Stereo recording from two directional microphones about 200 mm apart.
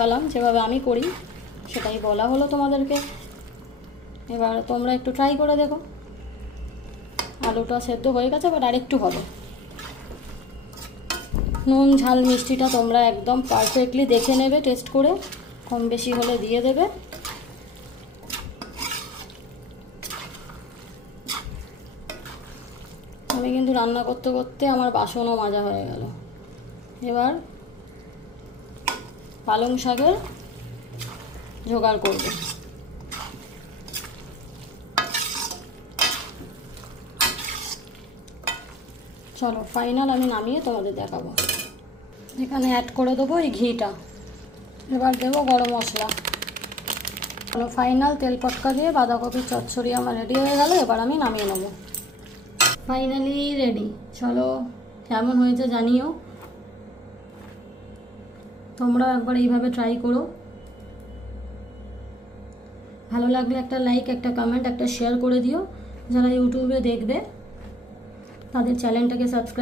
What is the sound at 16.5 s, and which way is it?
Speech, 35° left (ahead or behind).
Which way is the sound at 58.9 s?
5° left (ahead or behind).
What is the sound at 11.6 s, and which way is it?
Speech, 25° left (ahead or behind).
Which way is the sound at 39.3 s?
35° left (ahead or behind).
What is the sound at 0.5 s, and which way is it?
Speech, 35° left (ahead or behind).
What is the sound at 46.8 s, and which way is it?
Crumpling, 45° right (ahead or behind).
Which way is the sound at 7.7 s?
30° left (ahead or behind).